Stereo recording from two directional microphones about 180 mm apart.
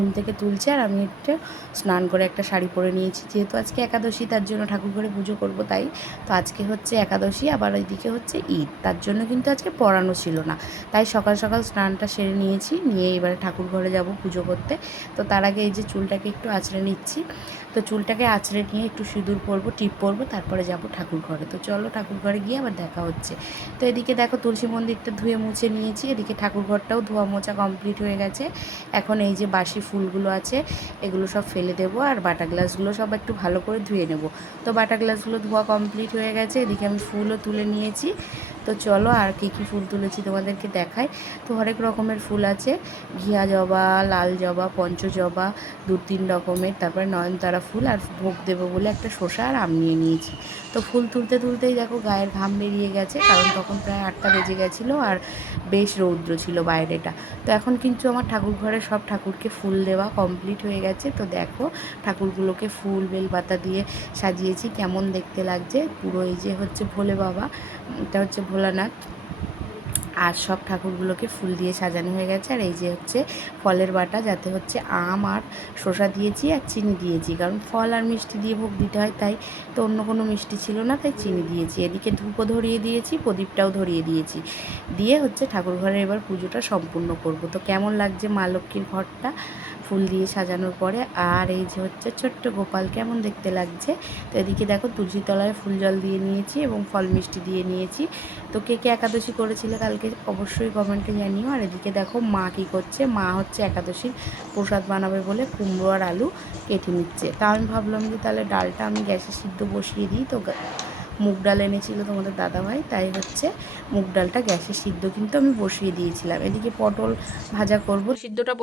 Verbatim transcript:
ঘুম থেকে তুলছে আর আমি একটা স্নান করে একটা শাড়ি পরে নিয়েছি, যেহেতু আজকে একাদশী তার জন্য ঠাকুর ঘরে পুজো করব তাই। তো আজকে হচ্ছে একাদশী, আবার ওইদিকে হচ্ছে ঈদ, তার জন্য কিন্তু আজকে পড়ানো ছিল না, তাই সকাল সকাল স্নানটা সেরে নিয়েছি, নিয়ে এবারে ঠাকুর ঘরে যাব পুজো করতে। তো তার আগে এই যে চুলটাকে একটু আঁচড়ে নিচ্ছি, তো চুলটাকে আঁচড়ে নিয়ে একটু সিঁদুর পরবো, টিপ পরবো, তারপরে যাব ঠাকুর ঘরে। তো চলো ঠাকুর ঘরে গিয়ে আবার দেখা হচ্ছে। তো এদিকে দেখো তুলসী মন্দিরটা ধুয়ে মুছে নিয়েছি, এদিকে ঠাকুর ঘরটাও ধোয়া মোছা কমপ্লিট হয়ে গেছে। এখন এই যে বাসি ফুলগুলো আছে এগুলো সব ফেলে দেবো, আর বাটা গ্লাসগুলো সব একটু ভালো করে ধুয়ে নেব। তো বাটা গ্লাসগুলো ধোয়া কমপ্লিট হয়ে গেছে, এদিকে আমি ফুলও তুলে নিয়েছি। তো চলো আর কী কী ফুল তুলেছি তোমাদেরকে দেখাই। তো হরেক রকমের ফুল আছে, ঘিয়া জবা, লাল জবা, পঞ্চজবা, দু তিন রকমের, তারপরে নয়নতারা ফুল, আর ভোগ দেবো বলে একটা শসা আর আম নিয়ে নিয়েছি। তো ফুল তুলতে তুলতেই দেখো গায়ের ঘাম বেরিয়ে গেছে, কারণ তখন প্রায় আটটা বেজে গেছিলো আর বেশ রৌদ্র ছিল বাইরেটা। তো এখন কিন্তু আমার ঠাকুর ঘরে সব ঠাকুরকে ফুল দেওয়া কমপ্লিট হয়ে গেছে। তো দেখো ঠাকুরগুলোকে ফুল বেলপাতা দিয়ে সাজিয়েছি, কেমন দেখতে লাগছে পুরো। এই যে হচ্ছে ভোলে বাবা, এটা হচ্ছে ভোলানাথ, আর সব ঠাকুরগুলোকে ফুল দিয়ে সাজানো হয়ে গেছে। আর এই যে হচ্ছে ফলের বাটা, যাতে হচ্ছে আম আর শসা দিয়েছি আর চিনি দিয়েছি, কারণ ফল আর মিষ্টি দিয়ে ভোগ দিতে হয় তাই। তো অন্য কোনো মিষ্টি ছিল না তাই চিনি দিয়েছি। এদিকে ধূপও ধরিয়ে দিয়েছি, প্রদীপটাও ধরিয়ে দিয়েছি, দিয়ে হচ্ছে ঠাকুর ঘরে এবার পুজোটা সম্পূর্ণ করব। তো কেমন লাগছে মা লক্ষ্মীর ঘরটা ফুল দিয়ে সাজানোর পরে। আর এই যে হচ্ছে ছোট্ট গোপাল, কেমন দেখতে লাগছে। তো এদিকে দেখো তুলসী তলায় ফুল জল দিয়ে নিয়েছি এবং ফল মিষ্টি দিয়ে নিয়েছি। তো কে কে একাদশী করেছিল কালকে অবশ্যই কমেন্টে জানিও। আর এদিকে দেখো মা কী করছে, মা হচ্ছে একাদশীর প্রসাদ বানাবে বলে কুমড়ো আর আলু কেটে নিচ্ছে। তা আমি ভাবলাম যে তাহলে ডালটা আমি গ্যাসে সিদ্ধ বসিয়ে দিই। তো মুগ ডাল এনেছিল তোমাদের দাদাভাই, তাই হচ্ছে মুগ ডালটা গ্যাসে সিদ্ধ কিন্তু আমি বসিয়ে দিয়েছিলাম। এদিকে পটল ভাজা করব, সিদ্ধটা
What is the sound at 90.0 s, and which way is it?
A woman's voice, 10° right (ahead or behind).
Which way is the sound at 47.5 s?
15° right (ahead or behind).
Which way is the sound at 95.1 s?
10° right (ahead or behind).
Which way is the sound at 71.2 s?
10° right (ahead or behind).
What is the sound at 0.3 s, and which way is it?
A woman's voice, 15° right (ahead or behind).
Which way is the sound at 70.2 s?
10° right (ahead or behind).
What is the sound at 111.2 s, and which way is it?
Speech, 15° right (ahead or behind).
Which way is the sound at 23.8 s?
15° right (ahead or behind).